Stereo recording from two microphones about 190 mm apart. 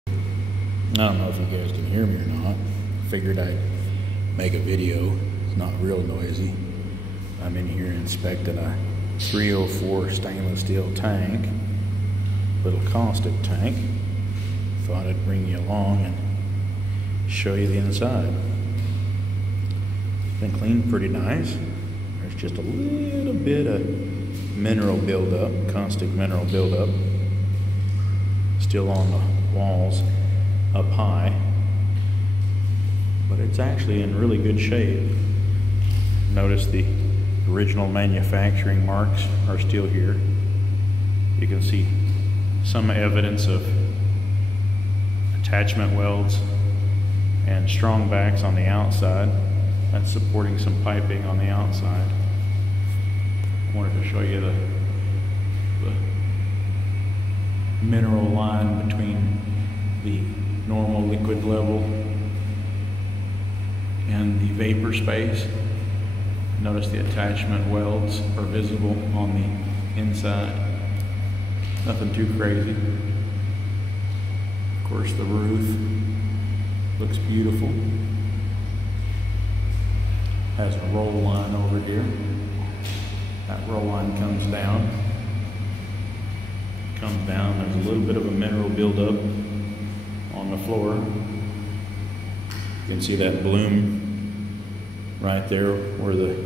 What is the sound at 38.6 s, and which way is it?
Speech, 10° left (ahead or behind).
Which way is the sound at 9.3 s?
15° right (ahead or behind).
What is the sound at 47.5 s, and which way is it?
Speech, 5° left (ahead or behind).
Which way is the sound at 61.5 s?
5° right (ahead or behind).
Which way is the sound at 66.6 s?
5° right (ahead or behind).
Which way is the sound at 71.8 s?
15° right (ahead or behind).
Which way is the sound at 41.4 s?
10° left (ahead or behind).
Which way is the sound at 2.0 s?
30° right (ahead or behind).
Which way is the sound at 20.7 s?
5° right (ahead or behind).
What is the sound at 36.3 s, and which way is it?
Speech, 5° left (ahead or behind).